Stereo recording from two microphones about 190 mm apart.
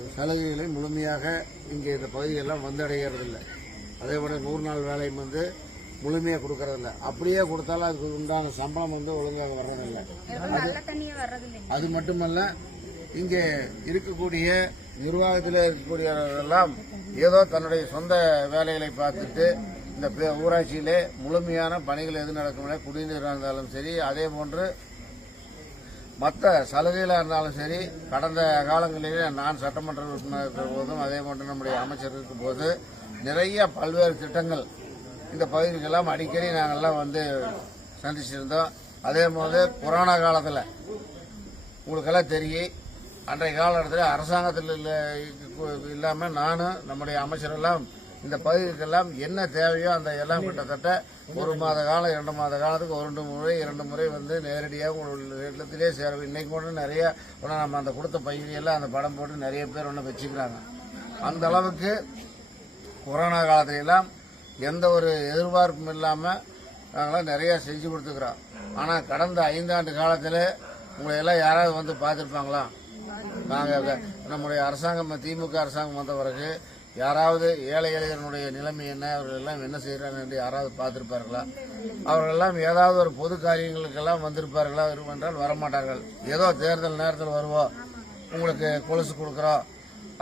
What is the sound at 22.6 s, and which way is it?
A man's voice, centre (ahead or behind).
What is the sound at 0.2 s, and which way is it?
Speech, 20° right (ahead or behind).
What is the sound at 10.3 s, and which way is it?
Speech, 15° right (ahead or behind).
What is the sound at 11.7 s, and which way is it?
Speech, 55° right (ahead or behind).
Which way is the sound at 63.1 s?
Centre (ahead or behind).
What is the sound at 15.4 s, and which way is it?
A man's voice, 35° right (ahead or behind).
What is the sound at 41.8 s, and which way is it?
A man's voice, centre (ahead or behind).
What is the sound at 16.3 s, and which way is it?
Speech, 10° right (ahead or behind).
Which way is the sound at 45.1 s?
Centre (ahead or behind).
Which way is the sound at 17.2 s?
Centre (ahead or behind).